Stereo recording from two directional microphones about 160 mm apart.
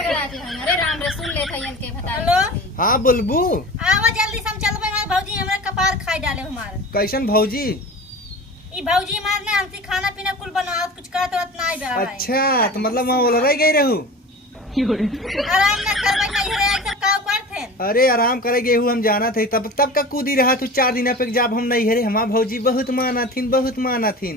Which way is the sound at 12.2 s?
70° left (ahead or behind).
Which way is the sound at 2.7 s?
60° left (ahead or behind).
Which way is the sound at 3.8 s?
5° right (ahead or behind).